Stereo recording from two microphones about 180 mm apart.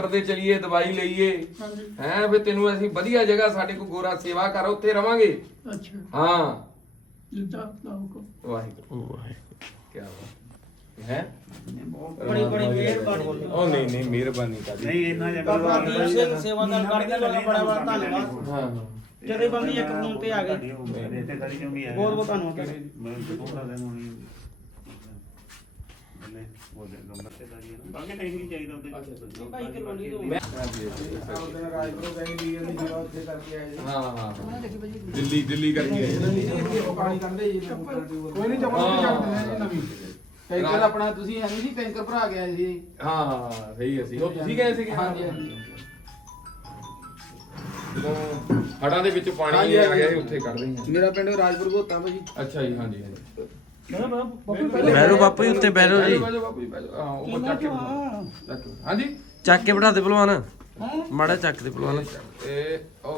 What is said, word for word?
ਤੇ ਚਲੀਏ ਦਵਾਈ ਲਈਏ ਹੈ ਵੀ ਤੈਨੂੰ ਅਸੀਂ ਵਧੀਆ ਜਗ੍ਹਾ ਸਾਡੇ ਕੋਲ ਗੋਰਾ ਸੇਵਾ ਕਰ ਉੱਥੇ ਰਵਾਂਗੇ। ਅੱਛਾ ਹਾਂ ਵਾਹਿਗੁਰੂ ਵਾਹਿਗੁਰੂ ਕੀ ਬਾਤ ਹੈ ਬੜੀ ਬੜੀ ਮਿਹਰਬਾਨੀ। ਉਹ ਨਹੀਂ ਨਹੀਂ ਮਿਹਰਬਾਨੀ ਕਾਦੀ ਨਹੀਂ ਇਹਨਾਂ ਜਗ੍ਹਾ ਬਾਬਾ ਸਿੰਘ ਸੇਵਾਦਾਰ ਕਰਕੇ ਬੜਾ ਬੜਾ ਧੰਨਵਾਦ। ਹਾਂ ਜਦੇ ਬੰਦੀ ਇੱਕ ਫੋਨ ਤੇ ਆ ਗਏ ਬਹੁਤ ਬਹੁਤ ਧੰਨਵਾਦ। ਬਾਕੀ ਨਹੀਂ ਚਾਹੀਦਾ ਉਹਦੇ ਭਾਈ ਕਲੋਨੀ ਤੋਂ ਮੈਂ ਉਹਦੇ ਨਾਲ ਰਾਜਪੁਰ ਗਏ ਵੀ ਇਹਦੀ ਜਗ੍ਹਾ ਉੱਥੇ ਕਰਕੇ ਆਏ। ਹਾਂ ਹਾਂ ਦਿੱਲੀ ਦਿੱਲੀ ਕਰਕੇ ਆਏ ਉਹ ਪਾਣੀ ਕੱਢਦੇ ਜੀ ਕੋਈ ਨਹੀਂ ਚੱਪਲ ਚੱਕਦੇ ਨਵੀਂ ਟੈਂਕਰ ਆਪਣਾ ਤੁਸੀਂ ਹੈ ਨਹੀਂ ਸੀ ਟੈਂਕਰ ਭਰਾ ਗਿਆ ਸੀ। ਹਾਂ ਹਾਂ ਸਹੀ ਅਸੀਂ ਉਹ ਤੁਸੀਂ ਗਏ ਸੀਗੇ। ਹਾਂਜੀ ਹਾਂਜੀ ਜਦੋਂ ਹੜਾਂ ਦੇ ਵਿੱਚ ਪਾਣੀ ਆ ਗਿਆ ਉੱਥੇ ਕੱਢਦੇ ਹਾਂ। ਮੇਰਾ ਪਿੰਡ ਰਾਜਪੁਰ ਭੋਤਾ ਭਾਜੀ। ਅੱਛਾ ਜੀ ਹਾਂਜੀ ਹਾਂਜੀ ਬੈਰੋ ਬਾਪੂ ਉੱਤੇ ਬੈਰੋ ਜੀ ਉਹ ਚੱਕ ਕੇ ਹਾਂਜੀ ਚੱਕ ਕੇ ਬਿਠਾ ਦੇ ਪਹਿਲਵਾਨ ਮਾੜਾ ਚੱਕ ਦੇ ਪਹਿਲਵਾਨ। ਇਹ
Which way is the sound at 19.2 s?
Centre (ahead or behind).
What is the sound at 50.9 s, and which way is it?
Speech, 70° left (ahead or behind).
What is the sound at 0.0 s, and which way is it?
A man's voice, 5° left (ahead or behind).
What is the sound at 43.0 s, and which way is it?
A man's voice, centre (ahead or behind).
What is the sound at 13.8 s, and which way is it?
A man's voice, centre (ahead or behind).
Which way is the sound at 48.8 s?
Centre (ahead or behind).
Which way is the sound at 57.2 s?
Centre (ahead or behind).